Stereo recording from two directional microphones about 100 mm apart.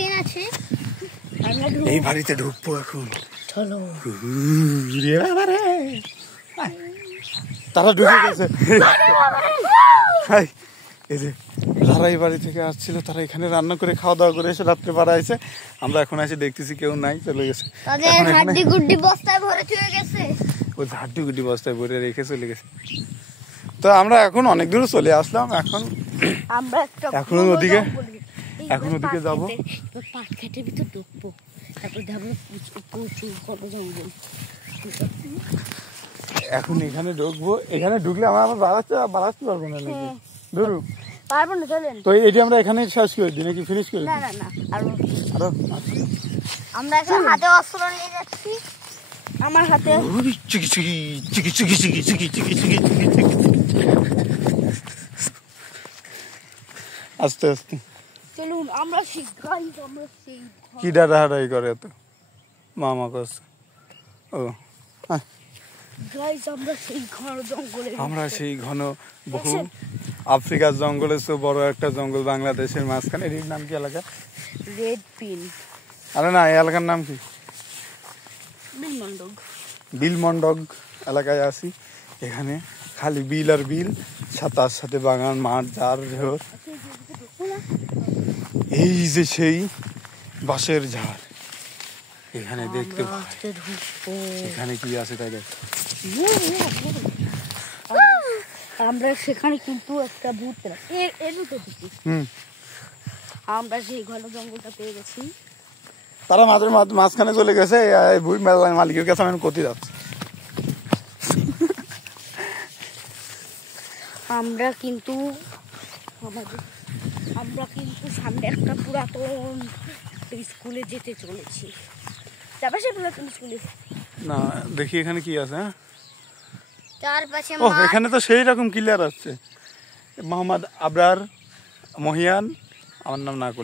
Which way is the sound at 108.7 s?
20° left (ahead or behind).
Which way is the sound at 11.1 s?
20° left (ahead or behind).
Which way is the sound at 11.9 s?
40° left (ahead or behind).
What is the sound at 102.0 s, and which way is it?
Speech, 25° left (ahead or behind).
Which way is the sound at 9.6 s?
Centre (ahead or behind).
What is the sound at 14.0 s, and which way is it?
Speech, 45° left (ahead or behind).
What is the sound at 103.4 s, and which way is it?
Speech, 25° right (ahead or behind).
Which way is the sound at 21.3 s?
40° left (ahead or behind).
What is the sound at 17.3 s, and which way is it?
Speech, 50° left (ahead or behind).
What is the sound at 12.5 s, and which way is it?
Speech, 60° left (ahead or behind).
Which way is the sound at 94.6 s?
25° left (ahead or behind).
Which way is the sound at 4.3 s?
10° right (ahead or behind).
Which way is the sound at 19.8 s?
60° left (ahead or behind).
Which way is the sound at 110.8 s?
25° right (ahead or behind).